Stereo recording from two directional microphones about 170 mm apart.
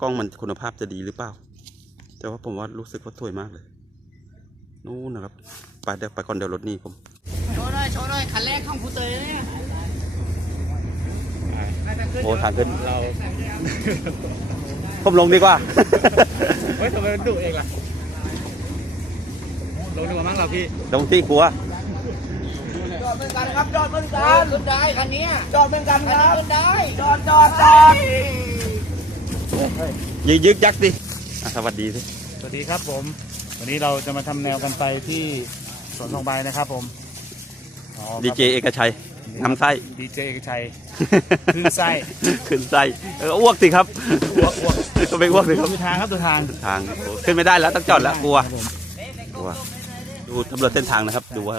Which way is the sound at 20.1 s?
70° right (ahead or behind).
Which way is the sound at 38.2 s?
5° left (ahead or behind).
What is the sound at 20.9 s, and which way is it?
Speech, 20° right (ahead or behind).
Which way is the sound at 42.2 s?
5° left (ahead or behind).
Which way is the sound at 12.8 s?
65° right (ahead or behind).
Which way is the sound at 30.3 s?
40° right (ahead or behind).